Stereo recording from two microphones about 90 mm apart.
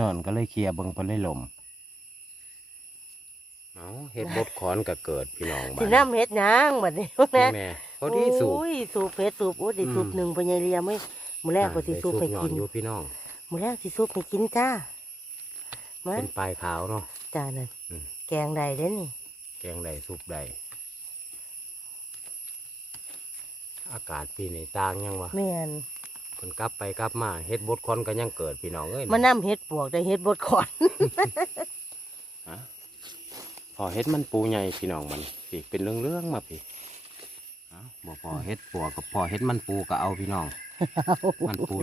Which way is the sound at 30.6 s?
15° left (ahead or behind).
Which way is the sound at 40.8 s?
70° right (ahead or behind).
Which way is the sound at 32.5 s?
Centre (ahead or behind).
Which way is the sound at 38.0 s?
20° left (ahead or behind).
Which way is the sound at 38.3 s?
5° left (ahead or behind).